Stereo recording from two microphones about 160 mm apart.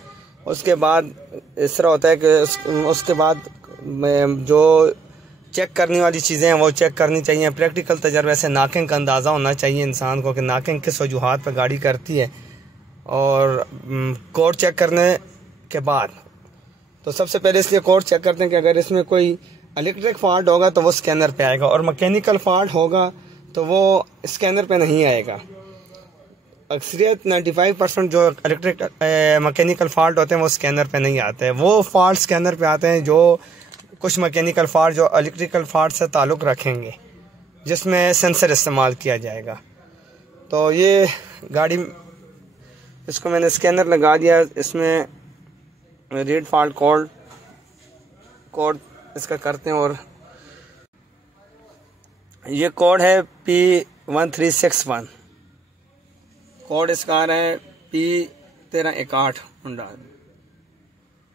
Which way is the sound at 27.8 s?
15° right (ahead or behind).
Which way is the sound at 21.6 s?
5° right (ahead or behind).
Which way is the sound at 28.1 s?
5° right (ahead or behind).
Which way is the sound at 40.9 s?
20° right (ahead or behind).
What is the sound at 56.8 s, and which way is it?
Speech, 30° right (ahead or behind).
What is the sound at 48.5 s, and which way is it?
Speech, 10° right (ahead or behind).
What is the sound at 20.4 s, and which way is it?
Speech, 20° right (ahead or behind).